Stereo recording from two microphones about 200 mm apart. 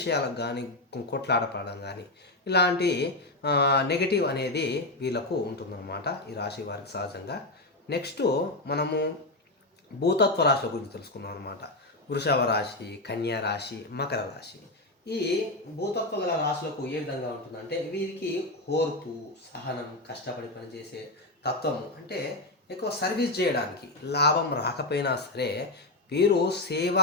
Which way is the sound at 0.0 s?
55° left (ahead or behind).